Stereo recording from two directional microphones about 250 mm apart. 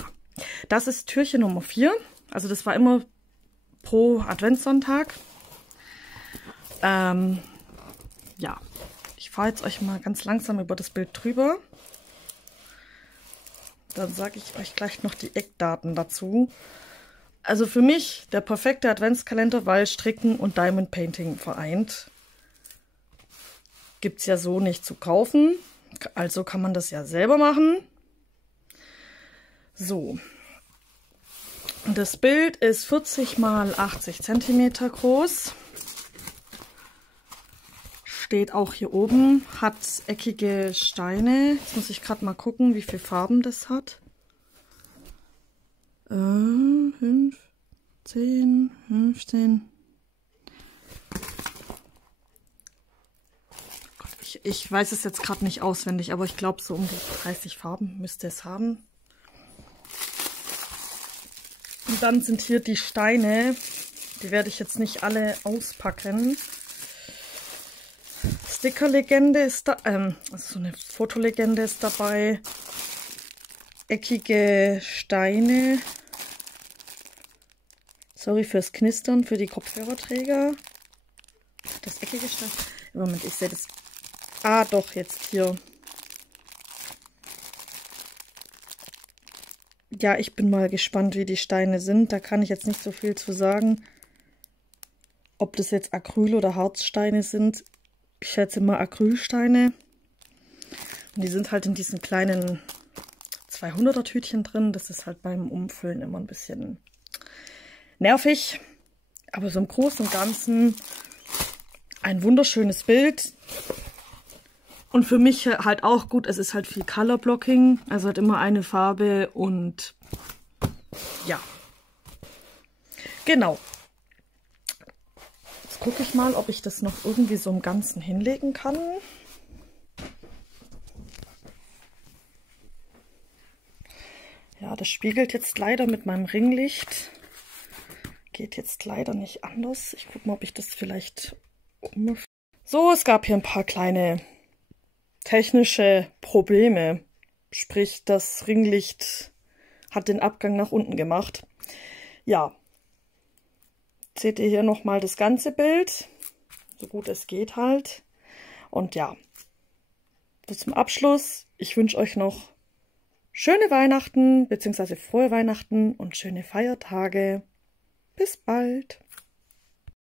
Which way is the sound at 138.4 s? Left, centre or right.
Centre.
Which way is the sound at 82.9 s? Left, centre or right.
Centre.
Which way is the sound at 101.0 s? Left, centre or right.
Centre.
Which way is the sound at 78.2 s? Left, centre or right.
Centre.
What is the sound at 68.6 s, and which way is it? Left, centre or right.
Speech, centre.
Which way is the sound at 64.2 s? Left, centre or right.
Centre.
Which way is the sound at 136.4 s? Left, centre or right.
Centre.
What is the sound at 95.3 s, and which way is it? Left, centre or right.
Speech, centre.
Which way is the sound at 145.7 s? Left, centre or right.
Centre.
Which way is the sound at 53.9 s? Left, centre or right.
Centre.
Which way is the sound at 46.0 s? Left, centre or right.
Right.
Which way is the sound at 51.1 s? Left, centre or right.
Centre.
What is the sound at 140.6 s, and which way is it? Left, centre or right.
Speech, centre.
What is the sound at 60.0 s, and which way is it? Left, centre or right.
Crumpling, centre.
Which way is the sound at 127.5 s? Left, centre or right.
Centre.